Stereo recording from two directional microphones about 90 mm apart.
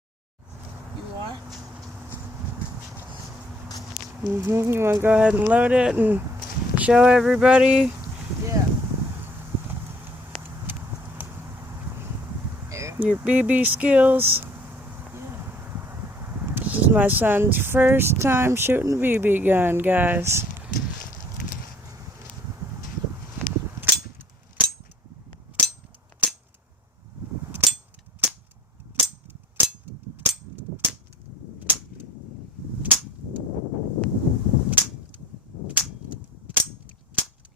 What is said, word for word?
You are? Mm-hmm. You want to go ahead and load it and show everybody? Yeah. Here. Your B B skills. Yeah. This is my son's first time shooting a B B gun, guys.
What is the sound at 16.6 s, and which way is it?
Speech, 20° right (ahead or behind).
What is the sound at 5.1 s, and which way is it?
Speech, 15° right (ahead or behind).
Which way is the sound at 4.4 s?
30° right (ahead or behind).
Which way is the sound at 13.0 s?
15° right (ahead or behind).